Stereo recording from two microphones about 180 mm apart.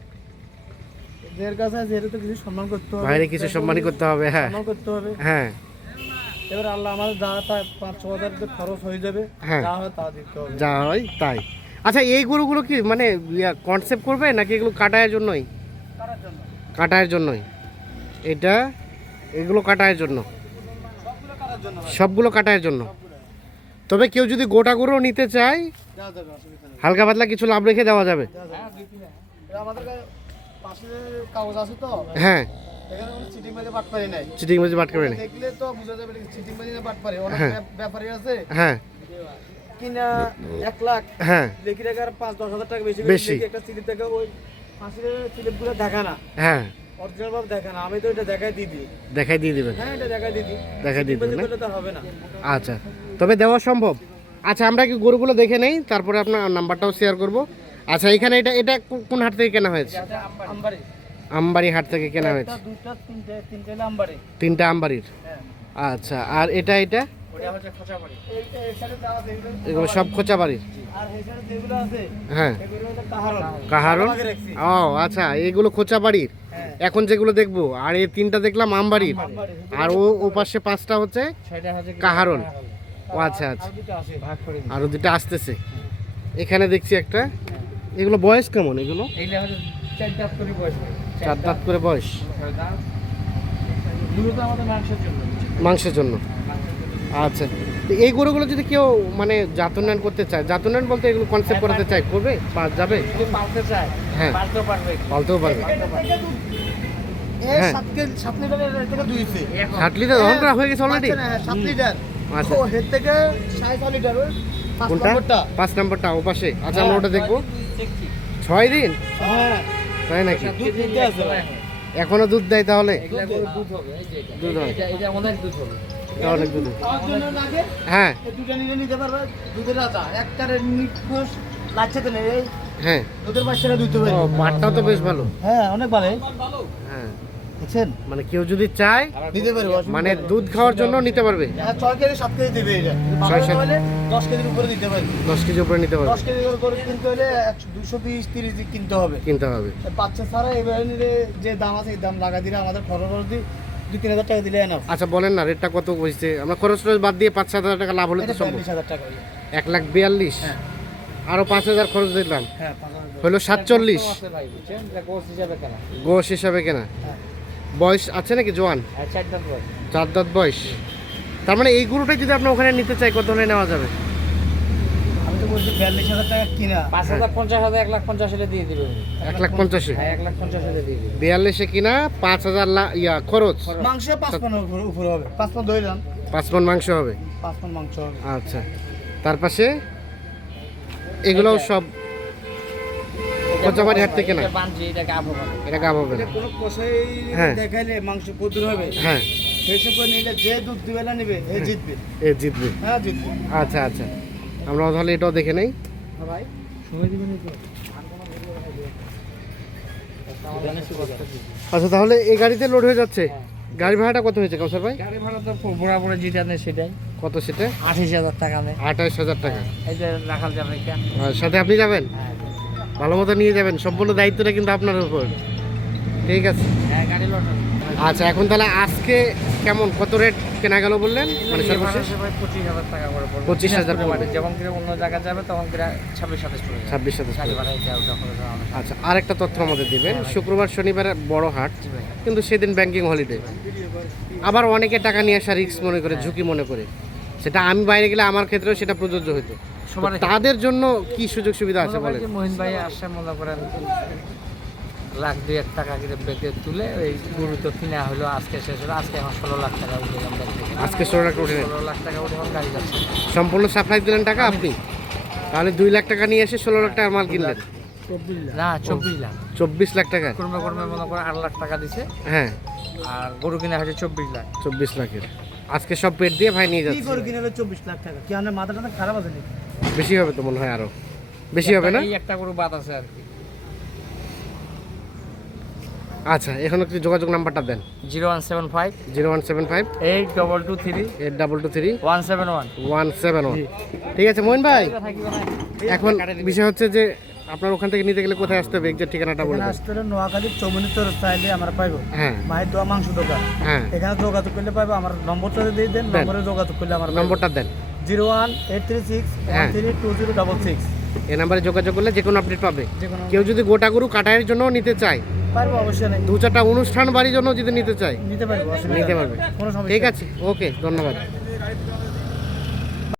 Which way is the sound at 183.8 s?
55° left (ahead or behind).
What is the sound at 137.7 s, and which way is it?
Speech, 5° left (ahead or behind).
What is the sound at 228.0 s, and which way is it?
Speech, 5° right (ahead or behind).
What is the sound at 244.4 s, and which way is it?
Speech, 5° left (ahead or behind).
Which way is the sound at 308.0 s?
15° left (ahead or behind).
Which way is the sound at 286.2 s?
5° left (ahead or behind).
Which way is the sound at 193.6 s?
5° right (ahead or behind).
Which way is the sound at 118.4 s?
5° left (ahead or behind).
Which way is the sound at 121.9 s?
15° left (ahead or behind).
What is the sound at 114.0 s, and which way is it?
Speech, 20° right (ahead or behind).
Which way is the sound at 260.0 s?
35° left (ahead or behind).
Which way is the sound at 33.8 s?
Centre (ahead or behind).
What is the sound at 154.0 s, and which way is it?
Speech, 40° left (ahead or behind).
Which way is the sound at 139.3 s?
20° right (ahead or behind).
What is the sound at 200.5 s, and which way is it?
A man's voice, 20° left (ahead or behind).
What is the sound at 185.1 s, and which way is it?
Speech, 20° left (ahead or behind).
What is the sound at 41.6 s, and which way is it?
A man's voice, 10° left (ahead or behind).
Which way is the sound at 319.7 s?
5° left (ahead or behind).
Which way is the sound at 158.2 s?
25° left (ahead or behind).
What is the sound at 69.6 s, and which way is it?
Speech, centre (ahead or behind).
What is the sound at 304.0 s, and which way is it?
Speech, 15° left (ahead or behind).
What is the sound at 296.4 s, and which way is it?
Speech, 15° left (ahead or behind).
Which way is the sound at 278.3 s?
5° right (ahead or behind).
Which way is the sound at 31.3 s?
5° right (ahead or behind).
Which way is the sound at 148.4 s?
25° left (ahead or behind).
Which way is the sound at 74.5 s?
Centre (ahead or behind).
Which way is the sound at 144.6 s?
25° left (ahead or behind).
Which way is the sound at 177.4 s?
30° right (ahead or behind).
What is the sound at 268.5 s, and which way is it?
Speech, centre (ahead or behind).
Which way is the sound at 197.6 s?
55° left (ahead or behind).